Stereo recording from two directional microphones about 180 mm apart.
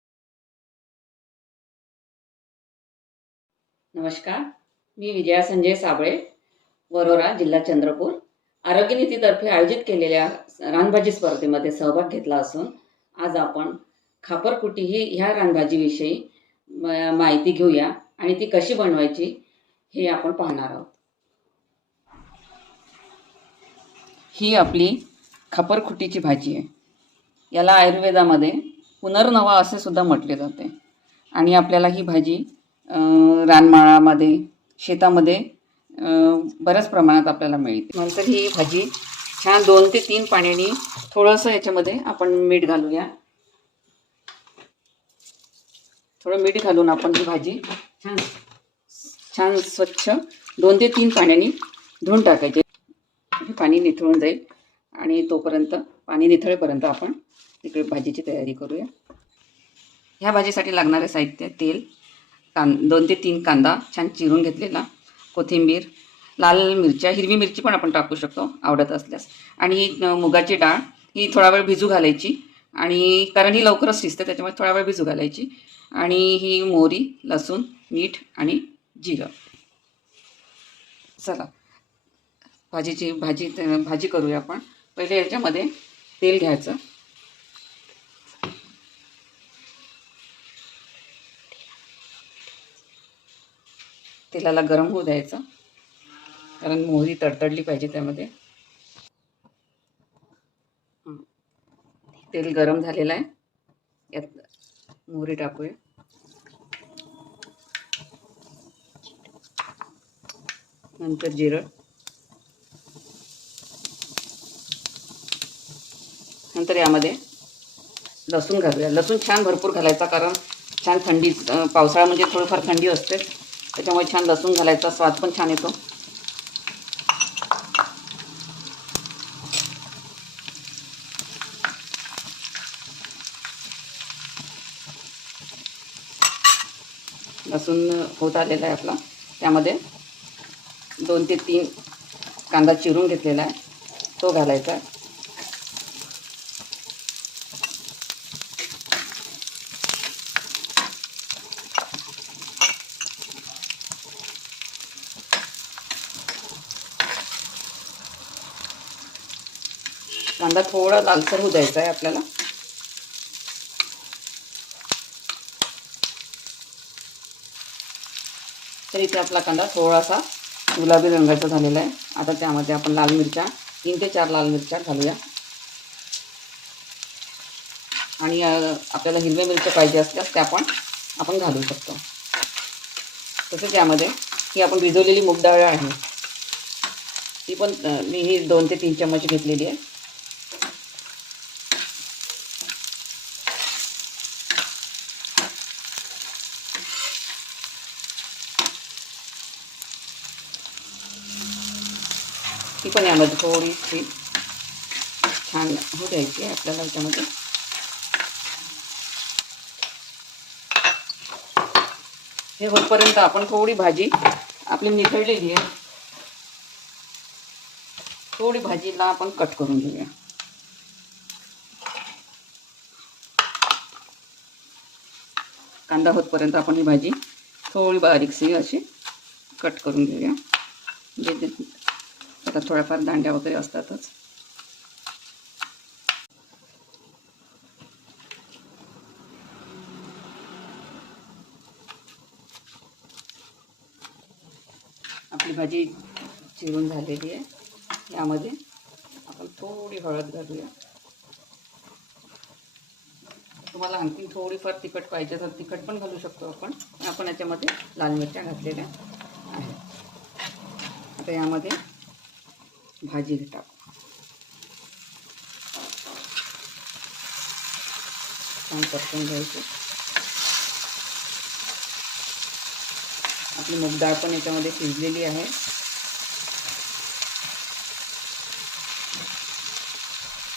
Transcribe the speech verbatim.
नमस्कार, मी विजया संजय साबळे, वरोरा, जिल्हा चंद्रपूर. आरोग्यनीतीतर्फे आयोजित केलेल्या रानभाजी स्पर्धेमध्ये सहभाग घेतला असून आज आपण खापरकुटी ही ह्या रानभाजीविषयी माहिती घेऊया आणि ती कशी बनवायची हे आपण पाहणार आहोत. ही आपली खापरकुटीची भाजी आहे. याला आयुर्वेदामध्ये पुनर्नवा असे सुद्धा म्हटले जाते आणि आपल्याला ही भाजी रानमाळामध्ये शेतामध्ये बऱ्याच प्रमाणात आपल्याला मिळते. नंतर ही भाजी छान दोन ते तीन पाण्याने थोडंसं याच्यामध्ये आपण मीठ घालूया. थोडं मीठ घालून आपण ही भाजी छान छान स्वच्छ दोन ते तीन पाण्याने धुवून टाकायचे. पाणी निथळून जाईल आणि तोपर्यंत पाणी निथळेपर्यंत आपण इकडे भाजीची तयारी करूया. ह्या भाजीसाठी लागणारे साहित्य: तेल, कां दोन ते तीन कांदा छान चिरून घेतलेला, कोथिंबीर, लाल मिरच्या, हिरवी मिरची पण आपण टाकू शकतो आवडत असल्यास, आणि ही मुगाची डाळ ही थोडा वेळ भिजू घालायची, आणि कारण ही लवकरच शिजते त्याच्यामुळे थोडा वेळ भिजू घालायची, आणि ही मोहरी, लसूण, मीठ आणि जिरं. चला भाजीची भाजी भाजी करूया आपण. पहिले याच्यामध्ये तेल घ्यायचं. तेलाला गरम होऊ द्यायचं कारण मोहरी तडतडली पाहिजे त्यामध्ये. तेल गरम झालेलं आहे, यात मोहरी टाकूया. नंतर जिरं, नंतर यामध्ये लसूण घालूया. लसूण छान भरपूर घालायचा कारण छान थंडी पावसाळा म्हणजे थोडंफार थंडी असते त्याच्यामुळे छान लसूण घालायचा, स्वाद पण छान येतो. लसूण होत आलेला आहे आपला. त्यामध्ये दोन ते तीन कांदा चिरून घेतलेला आहे तो घालायचा. कांदा थोडा लालसर होऊ द्यायचा आहे आपल्याला. तर इथे आपला कांदा थोडासा गुलाबी रंगाचा झालेला आहे. आता त्यामध्ये आपण लाल मिरच्या तीन ते चार लाल मिरच्या घालूया, आणि आपल्याला हिरव्या मिरच्या पाहिजे असल्यास त्या पण आपण घालू शकतो. तसंच यामध्ये ही आपण भिजवलेली मूग डाळ आहे ती पण मी ही दोन ते तीन चम्मच घेतलेली आहे. ती पण यामध्ये थोडीशी छान होऊ द्यायची आहे आपल्याला. याच्यामध्ये हे होईपर्यंत आपण थोडी भाजी आपली निथळलेली आहे, थोडी भाजीला आपण कट करून घेऊया. कांदा होतपर्यंत आपण ही भाजी थोडी बारीकशी अशी कट करून घेऊया. जे आता थोड्याफार दांड्या वगैरे असतातच. आपली भाजी चिरून झालेली आहे. यामध्ये आपण थोडी हळद घालूया. तुम्हाला आणखी थोडीफार तिखट पाहिजे तर तिखट पण घालू शकतो आपण. आपण याच्यामध्ये लाल मिरच्या घातलेल्या आहेत. आता यामध्ये भाजी टाकू. छान परतून घ्यायची. आपली मूग डाळ पण याच्यामध्ये शिजलेली आहे.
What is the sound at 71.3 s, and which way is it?
Speech, 25° left (ahead or behind).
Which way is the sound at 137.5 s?
25° right (ahead or behind).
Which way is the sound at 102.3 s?
Centre (ahead or behind).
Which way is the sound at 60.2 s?
20° left (ahead or behind).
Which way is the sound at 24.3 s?
25° right (ahead or behind).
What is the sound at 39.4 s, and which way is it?
A man's voice, 40° right (ahead or behind).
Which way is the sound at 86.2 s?
25° left (ahead or behind).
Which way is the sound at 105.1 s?
10° right (ahead or behind).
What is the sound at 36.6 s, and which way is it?
Speech, 35° right (ahead or behind).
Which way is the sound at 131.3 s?
Centre (ahead or behind).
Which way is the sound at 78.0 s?
25° left (ahead or behind).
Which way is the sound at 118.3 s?
15° right (ahead or behind).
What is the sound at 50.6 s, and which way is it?
Speech, 20° right (ahead or behind).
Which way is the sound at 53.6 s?
10° right (ahead or behind).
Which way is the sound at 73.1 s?
20° left (ahead or behind).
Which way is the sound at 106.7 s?
5° left (ahead or behind).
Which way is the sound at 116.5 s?
10° right (ahead or behind).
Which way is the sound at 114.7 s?
5° left (ahead or behind).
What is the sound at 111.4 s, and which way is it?
Speech, 15° right (ahead or behind).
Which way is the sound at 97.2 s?
10° left (ahead or behind).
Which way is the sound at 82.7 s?
Centre (ahead or behind).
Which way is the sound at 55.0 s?
25° right (ahead or behind).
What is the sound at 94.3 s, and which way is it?
Speech, 25° left (ahead or behind).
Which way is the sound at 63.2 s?
20° left (ahead or behind).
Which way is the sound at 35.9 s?
40° right (ahead or behind).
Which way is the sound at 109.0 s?
35° left (ahead or behind).